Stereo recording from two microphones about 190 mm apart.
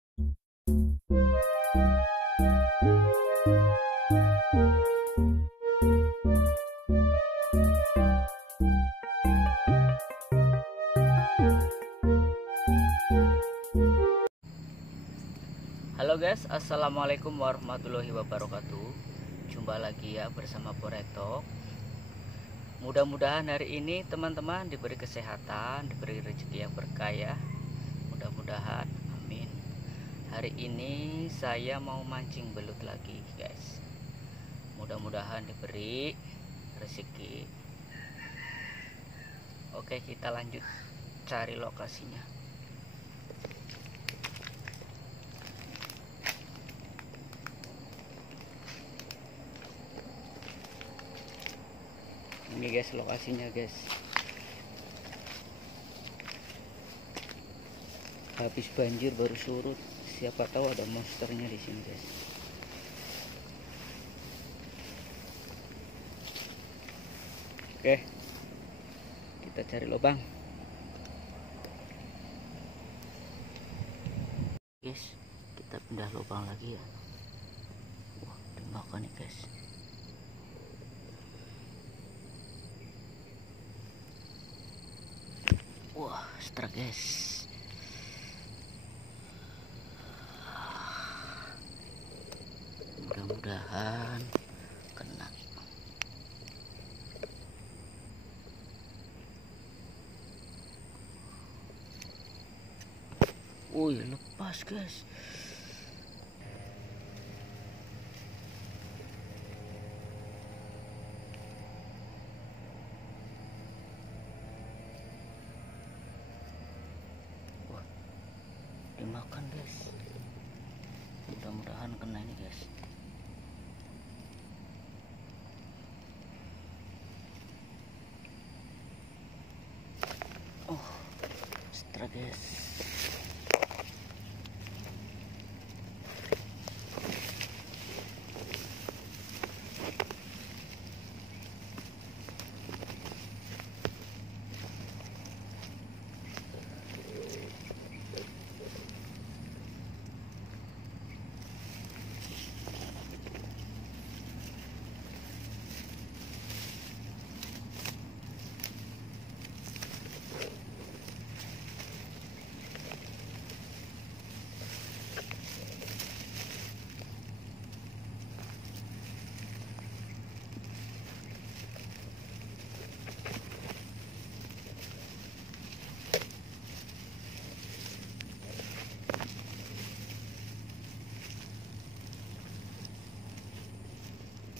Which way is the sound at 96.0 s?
40° right (ahead or behind).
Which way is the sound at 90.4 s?
Centre (ahead or behind).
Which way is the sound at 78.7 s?
Centre (ahead or behind).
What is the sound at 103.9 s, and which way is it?
Speech, centre (ahead or behind).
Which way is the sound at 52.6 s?
45° left (ahead or behind).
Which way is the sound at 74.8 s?
10° right (ahead or behind).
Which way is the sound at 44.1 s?
5° left (ahead or behind).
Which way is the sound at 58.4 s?
50° left (ahead or behind).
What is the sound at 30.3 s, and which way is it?
Speech, centre (ahead or behind).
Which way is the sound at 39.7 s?
Centre (ahead or behind).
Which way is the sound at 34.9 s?
Centre (ahead or behind).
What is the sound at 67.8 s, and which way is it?
Speech, 45° left (ahead or behind).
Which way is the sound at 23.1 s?
5° right (ahead or behind).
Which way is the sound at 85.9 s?
Centre (ahead or behind).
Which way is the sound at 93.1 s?
Centre (ahead or behind).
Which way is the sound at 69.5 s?
55° left (ahead or behind).